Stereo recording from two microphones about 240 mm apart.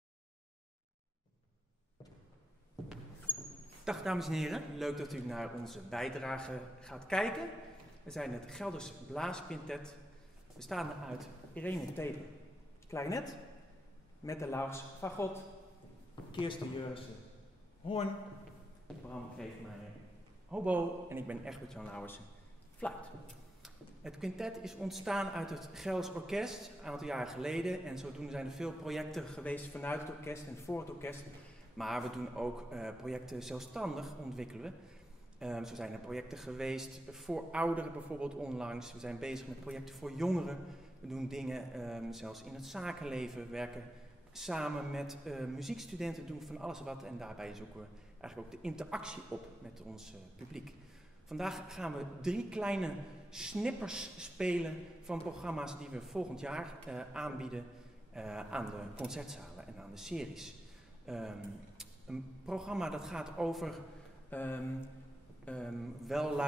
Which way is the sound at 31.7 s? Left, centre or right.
Centre.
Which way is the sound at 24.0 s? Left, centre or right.
Centre.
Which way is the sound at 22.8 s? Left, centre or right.
Centre.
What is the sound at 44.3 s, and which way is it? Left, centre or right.
A man's voice, centre.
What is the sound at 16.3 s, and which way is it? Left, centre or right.
Speech, left.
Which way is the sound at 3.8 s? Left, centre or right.
Centre.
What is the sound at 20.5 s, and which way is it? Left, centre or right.
A man's voice, centre.